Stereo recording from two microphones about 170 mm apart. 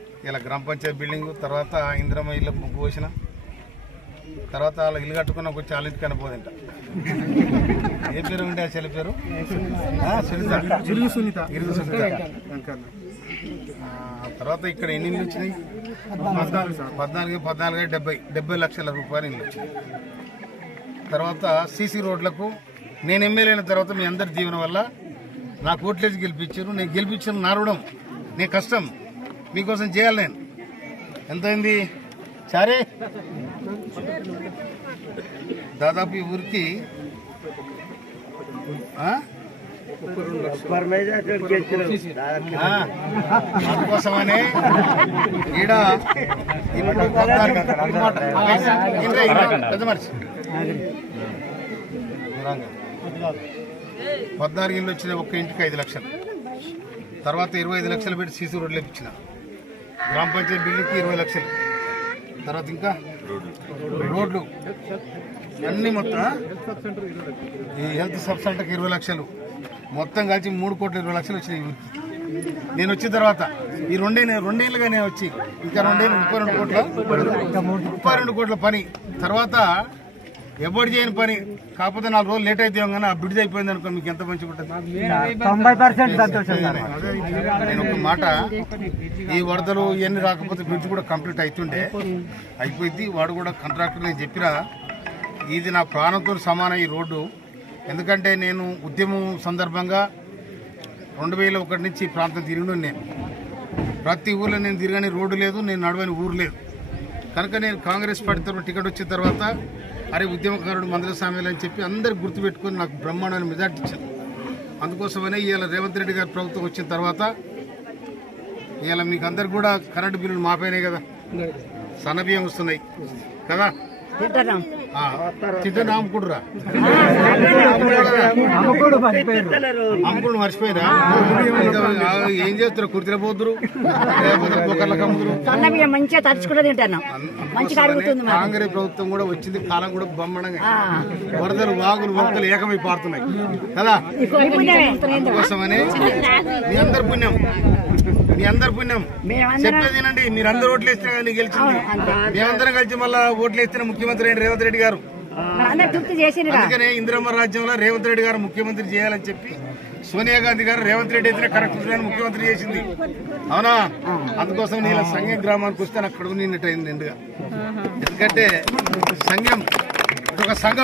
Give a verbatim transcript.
ఇలా గ్రామ పంచాయతీ బిల్డింగ్ తర్వాత ఇందిరమ్మ ఇళ్ళకు ముగ్గు పోసిన తర్వాత వాళ్ళ ఇల్లు కట్టుకున్న కొంచెం వాళ్ళ ఇంటికి కనిపోదంట. ఏ పేరు ఉండే చెల్లి పేరు? సునీత. ఇరుగు సునీత. తర్వాత ఇక్కడ ఎన్ని ఇల్లు వచ్చినాయి? పద్నాలుగు పద్నాలుగు డెబ్బై డెబ్బై లక్షల రూపాయలు ఇల్లు వచ్చినాయి. తర్వాత సీసీ రోడ్లకు నేను ఎమ్మెల్యే అయిన తర్వాత మీ అందరి దీవెన వల్ల నాకు ఓట్లేసి గెలిపించారు. నేను గెలిపించిన నారవడం నీ కష్టం, మీకోసం చేయాలి. నేను ఎంతైంది చారే? దాదాపు ఈ ఊరికి అందుకోసమనే ఈడ పద్నాలుగు ఇళ్ళు వచ్చిన ఒక్క ఇంటికి ఐదు లక్షలు, తర్వాత ఇరవై ఐదు లక్షలు పెట్టి సీసీ రోడ్లు ఇప్పించిన, గ్రామ పంచాయతీ బిల్లుకి ఇరవై లక్షలు, తర్వాత ఇంకా రోడ్లు అన్ని మొత్తం ఈ హెల్త్ సబ్ సెంటర్కి ఇరవై లక్షలు, మొత్తం కలిసి మూడు కోట్ల ఇరవై లక్షలు వచ్చినాయి ఊరికి. నేను వచ్చిన తర్వాత ఈ రెండే రెండేళ్ళుగా నేను వచ్చి ఇంకా రెండేళ్ళు ముప్పై రెండు కోట్ల ముప్పై రెండు కోట్ల పని, తర్వాత ఎవరు చేయని పని. కాకపోతే నాలుగు రోజులు లేట్ అయితే కానీ ఆ బిడ్డ అయిపోయింది అనుకో, మీకు ఎంత మంచిగా ఉంటుంది. నేను ఒక మాట, ఈ వరదలు ఇవన్నీ రాకపోతే బ్రిడ్జ్ కూడా కంప్లీట్ అవుతుండే, అయిపోయింది. వాడు కూడా కాంట్రాక్టర్ నేను చెప్పినా ఇది నా ప్రాణంతో సమానం ఈ రోడ్డు. ఎందుకంటే నేను ఉద్యమం సందర్భంగా రెండు వేల ఒకటి నుంచి ఈ ప్రాంతం తిరిగిన నేను ప్రతి ఊర్లో నేను తిరగని రోడ్డు లేదు, నేను నడవని ఊరు లేదు. కనుక నేను కాంగ్రెస్ పార్టీ తరఫున టికెట్ వచ్చిన తర్వాత అరే ఉద్యమకారుడు మందల స్వామిలు అని చెప్పి అందరికి గుర్తుపెట్టుకొని నాకు బ్రహ్మాండమైన మెజార్టీ ఇచ్చాను. అందుకోసమనే ఇవాళ రేవంత్ రెడ్డి గారి ప్రభుత్వం వచ్చిన తర్వాత ఇవాళ మీకు అందరికి కూడా కరెంటు బిల్లులు మాపైనాయి కదా, సన్నబియ్యం వస్తున్నాయి కదా, తింటా అమ్ముకుంటురా అమ్ముకుంటు మర్చిపోయిరా? ఏం చేస్తారు? కుర్తిలో పోతురు, కాంగ్రెస్ ప్రభుత్వం కూడా వచ్చింది, కాలం కూడా బొమ్మడంగా వరదలు వాగులు వంకలు ఏకమై పారుతున్నాయి కదా. అందుకోసమనే మీ అందరు పుణ్యం, మీ అందరు పుణ్యం చెప్పేదేనండి. మీరు అందరు ఓట్లు వేస్తే కానీ గెలిచింది, మేమందరం కలిసి మళ్ళా ఓట్లు వేస్తే ముఖ్యమంత్రి అయిన రేవంత్ రెడ్డి గారు. అందుకనే ఇందిరమ్మ రాజ్యంలో రేవంత్ రెడ్డి గారు ముఖ్యమంత్రి చేయాలని చెప్పి సోనియా గాంధీ గారు రేవంత్ రెడ్డి అయితే కరెక్ట్ ముఖ్యమంత్రి చేసింది, అవునా? అందుకోసం నేను సంఘం గ్రామానికి వస్తే అక్కడ నిన్నట్టు అయింది నిండుగా. ఎందుకంటే సంఘం ఒక సంఘం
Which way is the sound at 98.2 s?
10° left (ahead or behind).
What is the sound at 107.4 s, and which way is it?
A man's voice, centre (ahead or behind).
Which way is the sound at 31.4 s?
5° right (ahead or behind).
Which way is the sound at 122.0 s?
5° left (ahead or behind).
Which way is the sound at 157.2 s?
Centre (ahead or behind).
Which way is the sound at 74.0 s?
15° left (ahead or behind).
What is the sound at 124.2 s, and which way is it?
Speech, 45° left (ahead or behind).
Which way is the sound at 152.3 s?
5° left (ahead or behind).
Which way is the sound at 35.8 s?
5° right (ahead or behind).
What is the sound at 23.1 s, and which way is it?
A man's voice, 40° left (ahead or behind).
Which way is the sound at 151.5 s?
55° left (ahead or behind).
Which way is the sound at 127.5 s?
55° left (ahead or behind).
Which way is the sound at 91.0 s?
15° left (ahead or behind).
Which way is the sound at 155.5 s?
60° left (ahead or behind).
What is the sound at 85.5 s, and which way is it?
Speech, 35° left (ahead or behind).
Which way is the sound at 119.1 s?
20° left (ahead or behind).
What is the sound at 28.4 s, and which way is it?
A man's voice, 10° right (ahead or behind).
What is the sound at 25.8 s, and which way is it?
A man's voice, 25° right (ahead or behind).